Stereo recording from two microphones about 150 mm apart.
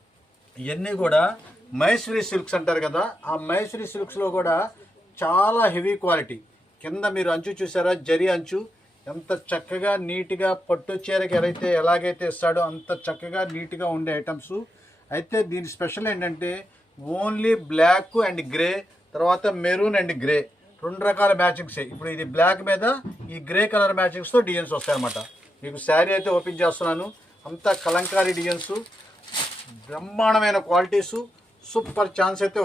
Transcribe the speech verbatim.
ఇవన్నీ కూడా మహేశ్వరి సిల్క్స్ అంటారు కదా, ఆ మహేశ్వరి సిల్క్స్లో కూడా చాలా హెవీ క్వాలిటీ. కింద మీరు అంచు చూసారా, జరి అంచు ఎంత చక్కగా నీట్గా పట్టు చీరకి ఎవరైతే ఎలాగైతే ఇస్తాడో అంత చక్కగా నీట్గా ఉండే ఐటమ్స్. అయితే దీని స్పెషల్ ఏంటంటే ఓన్లీ బ్లాక్ అండ్ గ్రే, తర్వాత మెరూన్ అండ్ గ్రే రెండు రకాల మ్యాచింగ్సే. ఇప్పుడు ఇది బ్లాక్ మీద ఈ గ్రే కలర్ మ్యాచింగ్స్తో డిజైన్స్ వస్తాయన్నమాట. మీకు శారీ అయితే ఓపెన్ చేస్తున్నాను, అంతా కలంకారీ డిజైన్స్, బ్రహ్మాండమైన క్వాలిటీసు, సూపర్ ఛాన్స్ అయితే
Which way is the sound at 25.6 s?
10° left (ahead or behind).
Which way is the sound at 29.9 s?
5° left (ahead or behind).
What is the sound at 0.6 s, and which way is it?
A man's voice, 10° left (ahead or behind).